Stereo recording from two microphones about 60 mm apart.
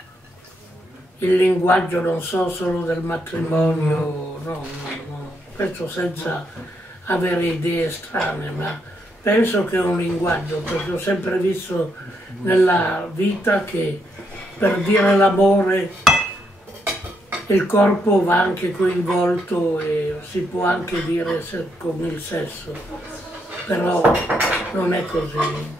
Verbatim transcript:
il linguaggio non so solo del matrimonio, no, no, no, questo senza avere idee strane, ma penso che è un linguaggio, perché ho sempre visto nella vita che per dire l'amore il corpo va anche coinvolto e si può anche dire come il sesso, però non è così.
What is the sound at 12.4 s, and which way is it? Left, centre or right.
Speech, left.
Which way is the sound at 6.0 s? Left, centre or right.
Centre.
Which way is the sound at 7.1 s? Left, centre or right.
Left.